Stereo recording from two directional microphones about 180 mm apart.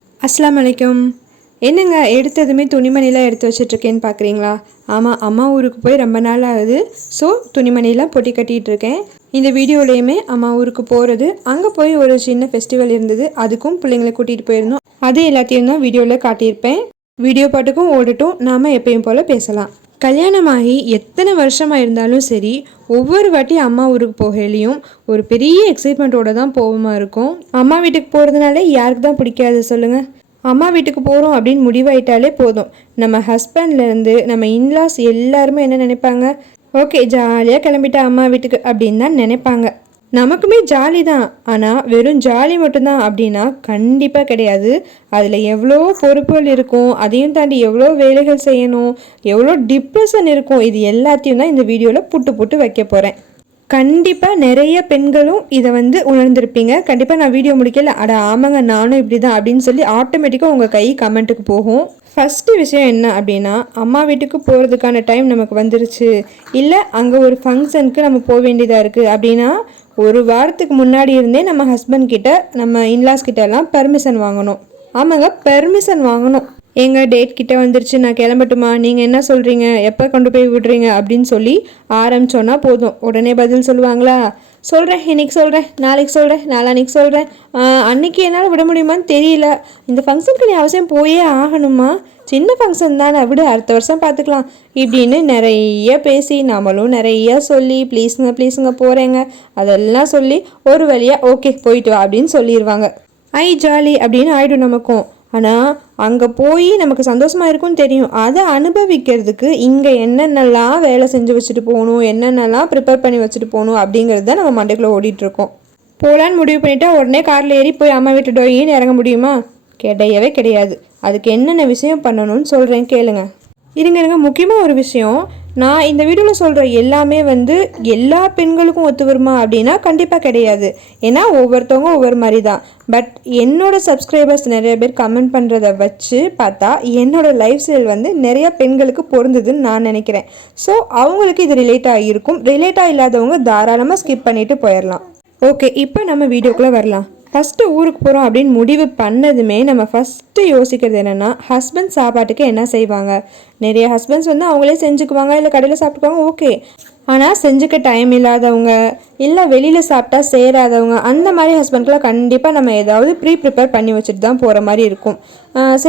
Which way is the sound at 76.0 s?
25° right (ahead or behind).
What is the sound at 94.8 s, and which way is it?
A woman's voice, 30° right (ahead or behind).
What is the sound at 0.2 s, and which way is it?
Speech, 40° right (ahead or behind).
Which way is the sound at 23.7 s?
35° right (ahead or behind).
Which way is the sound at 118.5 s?
35° right (ahead or behind).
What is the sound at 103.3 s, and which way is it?
A woman's voice, 40° right (ahead or behind).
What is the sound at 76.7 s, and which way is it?
A woman's voice, 45° right (ahead or behind).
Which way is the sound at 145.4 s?
45° right (ahead or behind).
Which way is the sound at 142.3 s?
25° right (ahead or behind).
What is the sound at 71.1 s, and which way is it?
A woman's voice, 35° right (ahead or behind).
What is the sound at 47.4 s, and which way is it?
Speech, 35° right (ahead or behind).